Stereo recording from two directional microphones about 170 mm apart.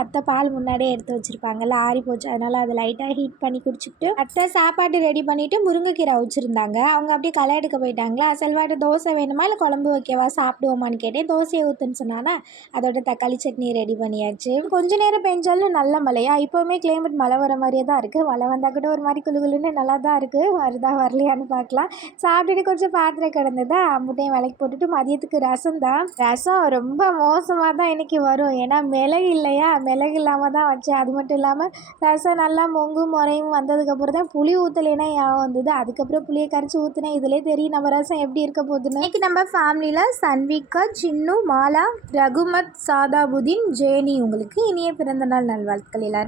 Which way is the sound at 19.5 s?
25° right (ahead or behind).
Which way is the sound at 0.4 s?
20° right (ahead or behind).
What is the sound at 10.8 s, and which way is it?
A woman's voice, 20° right (ahead or behind).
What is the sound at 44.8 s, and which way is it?
A woman's voice, 15° right (ahead or behind).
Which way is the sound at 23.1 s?
25° right (ahead or behind).